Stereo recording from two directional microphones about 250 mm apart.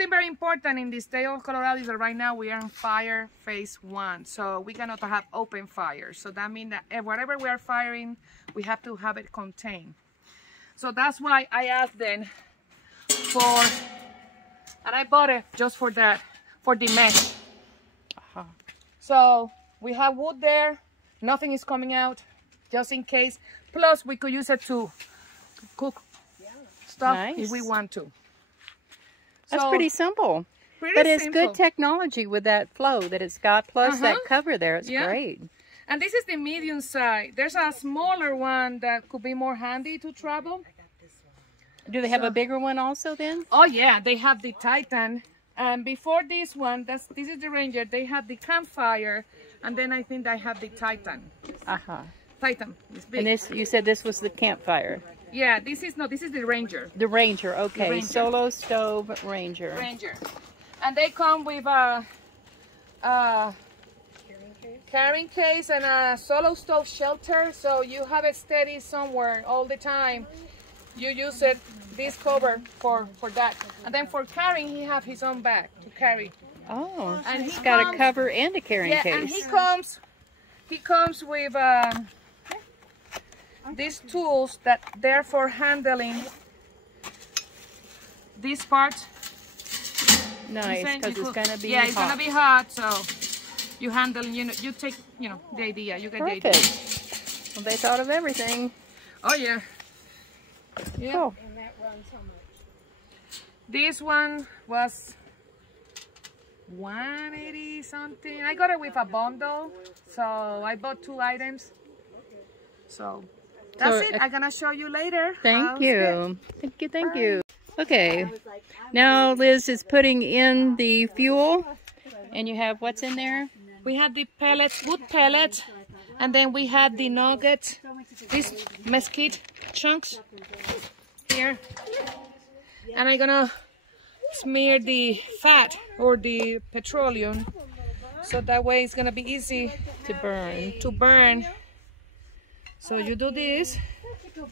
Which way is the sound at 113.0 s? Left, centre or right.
Centre.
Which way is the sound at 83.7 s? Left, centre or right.
Centre.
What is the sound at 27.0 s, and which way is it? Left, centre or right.
Speech, centre.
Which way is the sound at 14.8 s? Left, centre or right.
Centre.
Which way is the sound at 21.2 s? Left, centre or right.
Centre.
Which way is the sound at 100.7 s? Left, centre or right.
Centre.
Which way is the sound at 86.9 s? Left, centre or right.
Centre.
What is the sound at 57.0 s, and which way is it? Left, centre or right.
Speech, centre.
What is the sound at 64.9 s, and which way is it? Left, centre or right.
A woman's voice, centre.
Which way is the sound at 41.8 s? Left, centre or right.
Centre.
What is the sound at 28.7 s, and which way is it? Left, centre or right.
Walk, centre.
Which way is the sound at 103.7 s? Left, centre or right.
Centre.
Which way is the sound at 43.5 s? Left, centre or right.
Right.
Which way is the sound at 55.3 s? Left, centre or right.
Centre.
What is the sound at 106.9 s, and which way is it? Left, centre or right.
Speech, centre.